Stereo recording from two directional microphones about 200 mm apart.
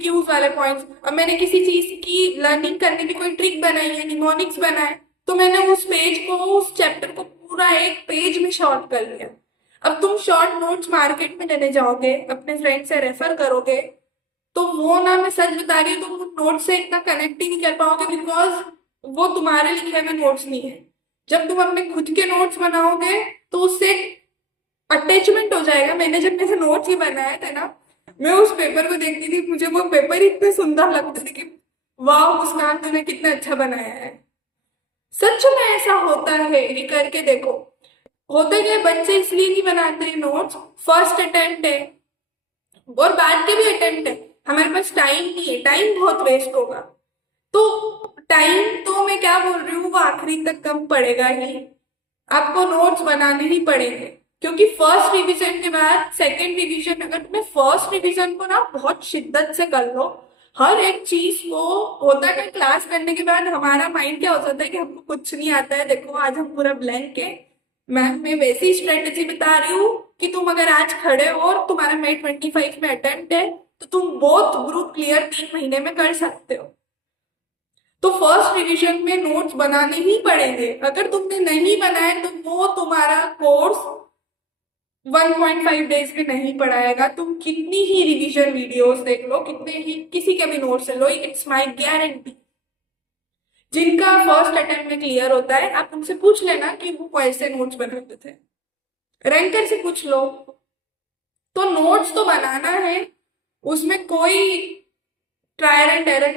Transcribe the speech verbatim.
Use वाले points. अब मैंने किसी चीज की लर्निंग करने की कोई ट्रिक बनाई है, निमोनिक्स बनाए, तो मैंने उस पेज को, उस चैप्टर को पूरा एक पेज में शॉर्ट कर लिया। अब तुम शॉर्ट नोट्स मार्केट में लेने जाओगे, अपने फ्रेंड से रेफर करोगे, तो वो ना, मैं सच बता रही हूँ, तुम नोट से इतना कनेक्ट ही नहीं कर पाओगे, बिकॉज वो तुम्हारे लिखे हुए नोट्स नहीं है। जब तुम अपने खुद के नोट्स बनाओगे तो उससे अटैचमेंट हो जाएगा। मैंने जब मेरे नोट्स ही बनाए थे ना, मैं उस पेपर को देखती थी, मुझे वो पेपर इतने सुंदर लगते थे कि वाह मुस्कान तूने कितना अच्छा बनाया है। सच में ऐसा होता है, ये करके देखो। होते क्या, बच्चे इसलिए नहीं बनाते नोट्स, फर्स्ट अटेम्प्ट है और बाद के भी अटेम्प्ट है, हमारे पास टाइम नहीं है, टाइम बहुत वेस्ट होगा। तो टाइम तो मैं क्या बोल रही हूँ, वो आखिरी तक कम पड़ेगा ही, आपको नोट्स बनाने ही पड़ेंगे। क्योंकि फर्स्ट रिवीजन के बाद सेकंड रिवीजन, अगर तुम्हें फर्स्ट रिवीजन को ना बहुत शिद्दत से कर लो, हर एक चीज को, होता है क्लास करने के बाद हमारा माइंड क्या हो जाता है कि हमको कुछ नहीं आता है, देखो आज हम पूरा ब्लैंक है। मैम मैं वैसी स्ट्रेटेजी बता रही हूँ कि तुम अगर आज खड़े हो और तुम्हारा मे ट्वेंटी फाइव में अटेम्प्ट है, तो तुम बोथ ग्रुप क्लियर तीन महीने में कर सकते हो। तो फर्स्ट रिवीजन में नोट्स बनाने ही पड़ेंगे। अगर तुमने नहीं बनाए तो वो तुम्हारा course one point five days में नहीं पढ़ाएगा। तुम कितनी ही रिवीजन वीडियोस देख लो, कितने ही किसी के भी नोट्स ले लो, इट्स माय गारंटी। जिनका फर्स्ट अटेम्प्ट में क्लियर होता है, आप उनसे पूछ लेना कि वो कैसे नोट्स बनाते थे, रैंकर से पूछ लो। तो नोट्स तो बनाना है, उसमें कोई ट्रायल एंड एरर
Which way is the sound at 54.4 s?
20° left (ahead or behind).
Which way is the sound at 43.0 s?
20° left (ahead or behind).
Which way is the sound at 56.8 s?
20° left (ahead or behind).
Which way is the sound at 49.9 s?
20° left (ahead or behind).